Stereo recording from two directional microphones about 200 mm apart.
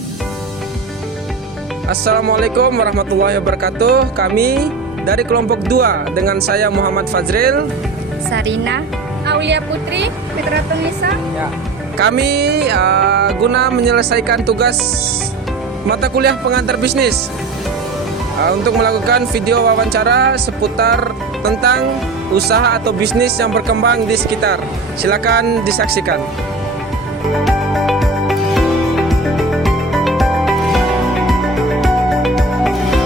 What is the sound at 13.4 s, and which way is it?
Speech, 55° right (ahead or behind).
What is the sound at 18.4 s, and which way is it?
Speech, 50° right (ahead or behind).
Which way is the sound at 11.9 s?
55° right (ahead or behind).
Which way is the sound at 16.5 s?
55° right (ahead or behind).